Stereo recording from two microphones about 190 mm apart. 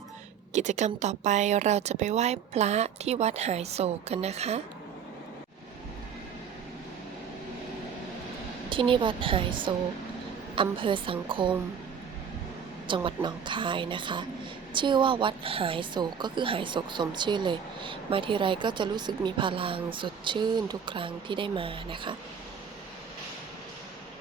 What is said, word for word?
กิจกรรมต่อไปเราจะไปไหว้พระที่วัดหายโศกกันนะคะที่นี่วัดหายโศกอำเภอสังคมจังหวัดหนองคายนะคะชื่อว่าวัดหายโศกก็คือหายโศกสมชื่อเลยมาทีไรก็จะรู้สึกมีพลังสดชื่นทุกครั้งที่ได้มานะคะ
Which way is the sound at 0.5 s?
40° right (ahead or behind).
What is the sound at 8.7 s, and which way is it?
Speech, 25° right (ahead or behind).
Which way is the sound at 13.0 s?
25° right (ahead or behind).